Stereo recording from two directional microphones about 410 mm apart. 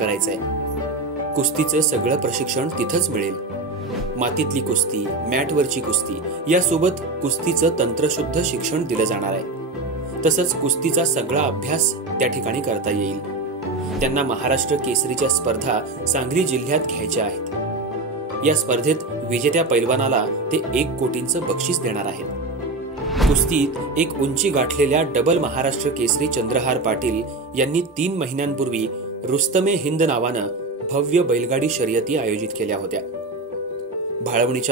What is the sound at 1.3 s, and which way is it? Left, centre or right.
Speech, centre.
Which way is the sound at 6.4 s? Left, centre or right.
Centre.